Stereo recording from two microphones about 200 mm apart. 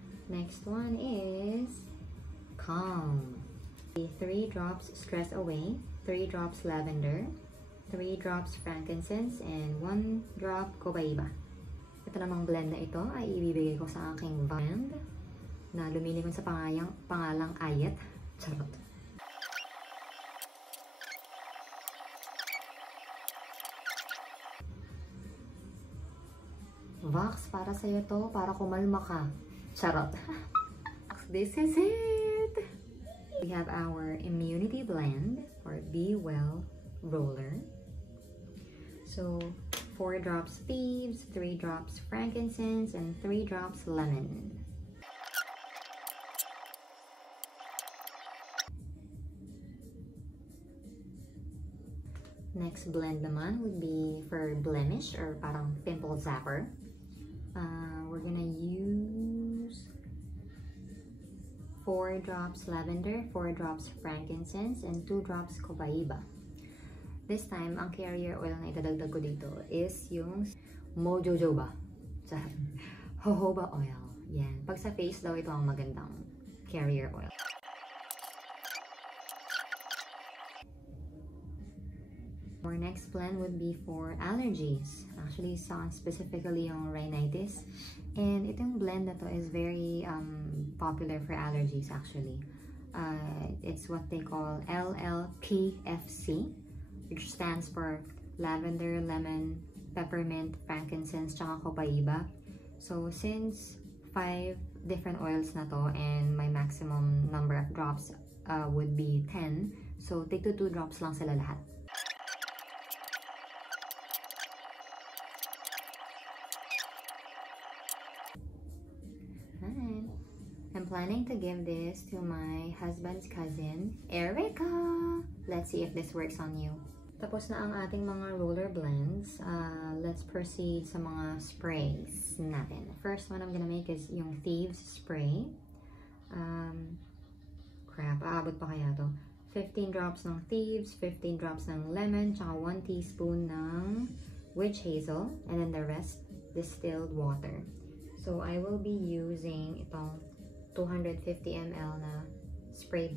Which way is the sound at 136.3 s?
15° left (ahead or behind).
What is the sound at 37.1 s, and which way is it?
A woman's voice, 5° left (ahead or behind).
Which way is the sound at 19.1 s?
Centre (ahead or behind).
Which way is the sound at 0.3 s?
15° left (ahead or behind).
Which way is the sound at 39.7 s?
Centre (ahead or behind).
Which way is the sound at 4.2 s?
15° left (ahead or behind).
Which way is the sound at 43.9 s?
15° left (ahead or behind).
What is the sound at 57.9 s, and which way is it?
Music, 15° left (ahead or behind).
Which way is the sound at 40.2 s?
10° left (ahead or behind).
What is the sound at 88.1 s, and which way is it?
A woman's voice, 15° left (ahead or behind).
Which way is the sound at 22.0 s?
Centre (ahead or behind).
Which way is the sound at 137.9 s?
10° left (ahead or behind).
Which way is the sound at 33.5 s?
15° left (ahead or behind).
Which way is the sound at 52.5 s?
15° left (ahead or behind).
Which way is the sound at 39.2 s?
10° left (ahead or behind).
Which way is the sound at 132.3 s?
15° left (ahead or behind).